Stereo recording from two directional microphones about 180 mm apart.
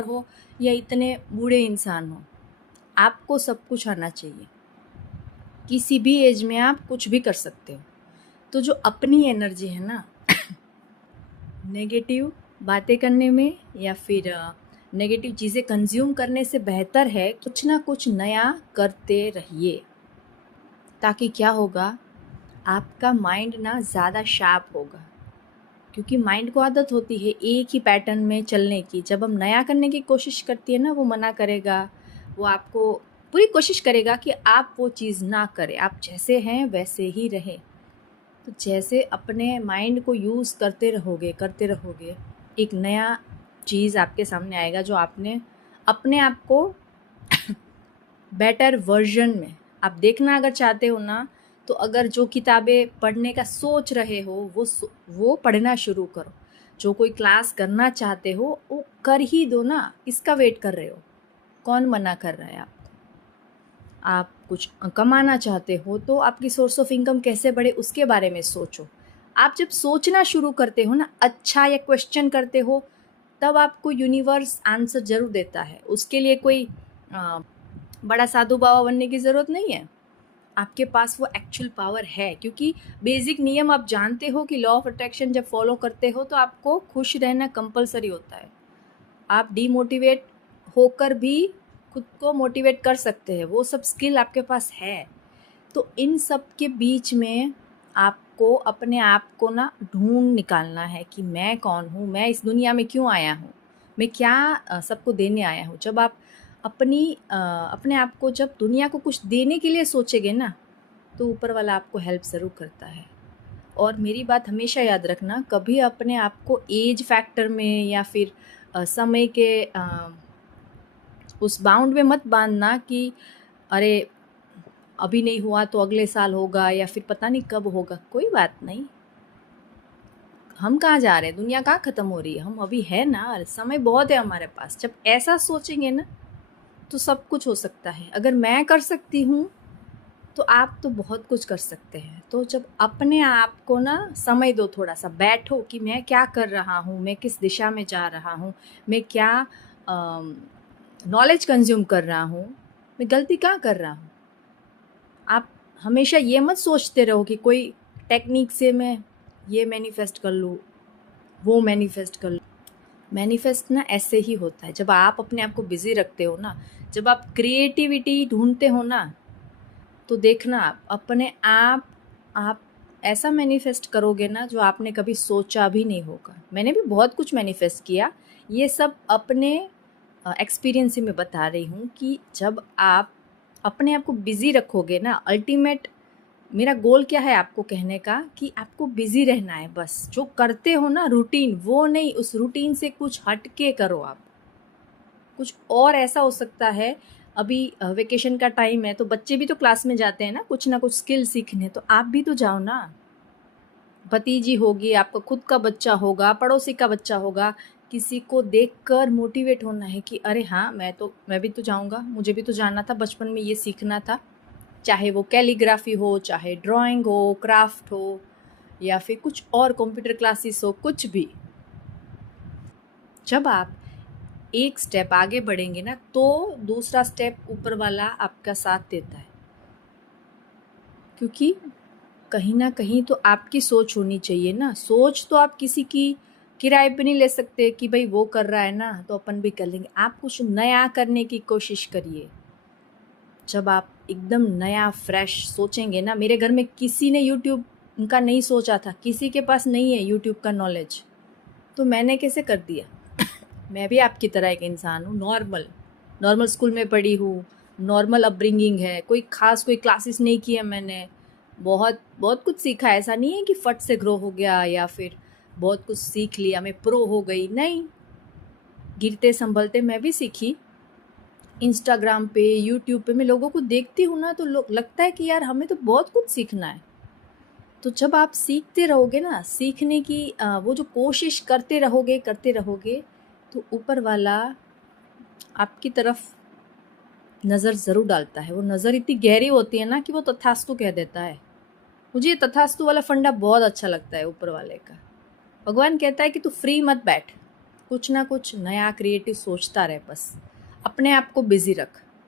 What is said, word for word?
हो या इतने बूढ़े इंसान हो, आपको सब कुछ आना चाहिए। किसी भी एज में आप कुछ भी कर सकते हो। तो जो अपनी एनर्जी है ना नेगेटिव बातें करने में या फिर नेगेटिव चीज़ें कंज्यूम करने से बेहतर है कुछ ना कुछ नया करते रहिए, ताकि क्या होगा, आपका माइंड ना ज़्यादा शार्प होगा। क्योंकि माइंड को आदत होती है एक ही पैटर्न में चलने की। जब हम नया करने की कोशिश करती है ना, वो मना करेगा, वो आपको पूरी कोशिश करेगा कि आप वो चीज़ ना करें, आप जैसे हैं वैसे ही रहें। तो जैसे अपने माइंड को यूज़ करते रहोगे करते रहोगे एक नया चीज़ आपके सामने आएगा जो आपने अपने आप को बेटर वर्जन में आप देखना अगर चाहते हो ना, तो अगर जो किताबें पढ़ने का सोच रहे हो वो वो पढ़ना शुरू करो। जो कोई क्लास करना चाहते हो वो कर ही दो ना, किसका वेट कर रहे हो, कौन मना कर रहा है आपको। आप कुछ कमाना चाहते हो तो आपकी सोर्स ऑफ इनकम कैसे बढ़े उसके बारे में सोचो। आप जब सोचना शुरू करते हो ना, अच्छा या क्वेश्चन करते हो, तब आपको यूनिवर्स आंसर ज़रूर देता है। उसके लिए कोई आ, बड़ा साधु बाबा बनने की ज़रूरत नहीं है, आपके पास वो एक्चुअल पावर है। क्योंकि बेसिक नियम आप जानते हो कि लॉ ऑफ अट्रैक्शन जब फॉलो करते हो तो आपको खुश रहना कंपलसरी होता है। आप डीमोटिवेट होकर भी खुद को मोटिवेट कर सकते हैं, वो सब स्किल आपके पास है। तो इन सब के बीच में आपको अपने आप को ना ढूंढ निकालना है कि मैं कौन हूँ, मैं इस दुनिया में क्यों आया हूँ, मैं क्या सबको देने आया हूँ। जब आप अपनी आ, अपने आप को जब दुनिया को कुछ देने के लिए सोचेंगे ना, तो ऊपर वाला आपको हेल्प ज़रूर करता है। और मेरी बात हमेशा याद रखना, कभी अपने आप को एज फैक्टर में या फिर आ, समय के आ, उस बाउंड में मत बांधना कि अरे अभी नहीं हुआ तो अगले साल होगा या फिर पता नहीं कब होगा। कोई बात नहीं, हम कहाँ जा रहे हैं, दुनिया कहाँ ख़त्म हो रही है, हम अभी है ना, समय बहुत है हमारे पास। जब ऐसा सोचेंगे ना तो सब कुछ हो सकता है। अगर मैं कर सकती हूँ तो आप तो बहुत कुछ कर सकते हैं। तो जब अपने आप को ना समय दो, थोड़ा सा बैठो कि मैं क्या कर रहा हूँ, मैं किस दिशा में जा रहा हूँ, मैं क्या नॉलेज कंज्यूम कर रहा हूँ, मैं गलती कहाँ कर रहा हूँ, आप हमेशा ये मत सोचते रहो कि कोई टेक्निक से मैं ये मैनिफेस्ट कर लूँ, वो मैनिफेस्ट कर लूँ। मैनिफेस्ट ना ऐसे ही होता है, जब आप अपने आप को बिज़ी रखते हो ना, जब आप क्रिएटिविटी ढूंढते हो ना, तो देखना आप अपने आप आप ऐसा मैनिफेस्ट करोगे ना जो आपने कभी सोचा भी नहीं होगा। मैंने भी बहुत कुछ मैनिफेस्ट किया, ये सब अपने एक्सपीरियंस से मैं बता रही हूँ कि जब आप अपने आप को बिज़ी रखोगे ना, अल्टीमेट मेरा गोल क्या है आपको कहने का कि आपको बिज़ी रहना है बस। जो करते हो ना रूटीन, वो नहीं, उस रूटीन से कुछ हट के करो आप। कुछ और ऐसा हो सकता है, अभी वेकेशन का टाइम है तो बच्चे भी तो क्लास में जाते हैं ना, कुछ ना कुछ स्किल सीखने, तो आप भी तो जाओ ना। भतीजी होगी, आपका खुद का बच्चा होगा, पड़ोसी का बच्चा होगा, किसी को देखकर मोटिवेट होना है कि अरे हाँ मैं तो मैं भी तो जाऊँगा, मुझे भी तो जाना था, बचपन में ये सीखना था। चाहे वो कैलीग्राफी हो, चाहे ड्राइंग हो, क्राफ्ट हो, या फिर कुछ और कंप्यूटर क्लासेस हो, कुछ भी। जब आप एक स्टेप आगे बढ़ेंगे ना, तो दूसरा स्टेप ऊपर वाला आपका साथ देता है, क्योंकि कहीं ना कहीं तो आपकी सोच होनी चाहिए ना। सोच तो आप किसी की किराए पे नहीं ले सकते कि भाई वो कर रहा है ना तो अपन भी कर लेंगे। आप कुछ नया करने की कोशिश करिए। जब आप एकदम नया फ्रेश सोचेंगे ना, मेरे घर में किसी ने यूट्यूब उनका नहीं सोचा था, किसी के पास नहीं है यूट्यूब का नॉलेज, तो मैंने कैसे कर दिया। मैं भी आपकी तरह एक इंसान हूँ, नॉर्मल नॉर्मल स्कूल में पढ़ी हूँ, नॉर्मल अपब्रिंगिंग है, कोई खास कोई क्लासेस नहीं किया मैंने, बहुत बहुत कुछ सीखा। ऐसा नहीं है कि फट से ग्रो हो गया या फिर बहुत कुछ सीख लिया मैं प्रो हो गई, नहीं। गिरते संभलते मैं भी सीखी। इंस्टाग्राम पे, यूट्यूब पे मैं लोगों को देखती हूँ ना, तो लोग लगता है कि यार हमें तो बहुत कुछ सीखना है। तो जब आप सीखते रहोगे ना, सीखने की वो जो कोशिश करते रहोगे करते रहोगे तो ऊपर वाला आपकी तरफ नज़र ज़रूर डालता है। वो नज़र इतनी गहरी होती है ना कि वो तथास्तु कह देता है। मुझे ये तथास्तु वाला फंडा बहुत अच्छा लगता है ऊपर वाले का। भगवान कहता है कि तू फ्री मत बैठ, कुछ ना कुछ नया क्रिएटिव सोचता रहे, बस अपने आप को बिज़ी रख।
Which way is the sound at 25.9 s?
55° left (ahead or behind).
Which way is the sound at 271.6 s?
50° left (ahead or behind).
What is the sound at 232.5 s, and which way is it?
Speech, 50° left (ahead or behind).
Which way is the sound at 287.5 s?
50° left (ahead or behind).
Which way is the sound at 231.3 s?
50° left (ahead or behind).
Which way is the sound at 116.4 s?
50° left (ahead or behind).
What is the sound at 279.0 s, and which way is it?
A woman's voice, 50° left (ahead or behind).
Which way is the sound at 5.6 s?
55° left (ahead or behind).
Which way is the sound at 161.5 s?
45° left (ahead or behind).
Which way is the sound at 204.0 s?
55° left (ahead or behind).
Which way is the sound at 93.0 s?
55° left (ahead or behind).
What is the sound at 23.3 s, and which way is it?
A woman's voice, 55° left (ahead or behind).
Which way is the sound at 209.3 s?
50° left (ahead or behind).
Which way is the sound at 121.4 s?
50° left (ahead or behind).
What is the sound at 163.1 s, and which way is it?
A woman's voice, 50° left (ahead or behind).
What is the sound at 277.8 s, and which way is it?
Speech, 50° left (ahead or behind).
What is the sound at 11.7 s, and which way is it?
A woman's voice, 55° left (ahead or behind).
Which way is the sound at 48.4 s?
55° left (ahead or behind).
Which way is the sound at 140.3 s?
55° left (ahead or behind).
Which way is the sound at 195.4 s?
50° left (ahead or behind).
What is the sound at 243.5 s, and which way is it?
Speech, 50° left (ahead or behind).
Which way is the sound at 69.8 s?
50° left (ahead or behind).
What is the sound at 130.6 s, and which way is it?
A woman's voice, 55° left (ahead or behind).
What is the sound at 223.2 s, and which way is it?
A woman's voice, 45° left (ahead or behind).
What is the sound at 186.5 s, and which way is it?
Speech, 50° left (ahead or behind).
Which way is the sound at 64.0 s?
55° left (ahead or behind).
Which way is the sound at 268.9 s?
50° left (ahead or behind).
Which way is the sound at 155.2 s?
50° left (ahead or behind).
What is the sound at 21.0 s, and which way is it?
A woman's voice, 50° left (ahead or behind).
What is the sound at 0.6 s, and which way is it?
A woman's voice, 55° left (ahead or behind).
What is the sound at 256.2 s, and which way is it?
Speech, 50° left (ahead or behind).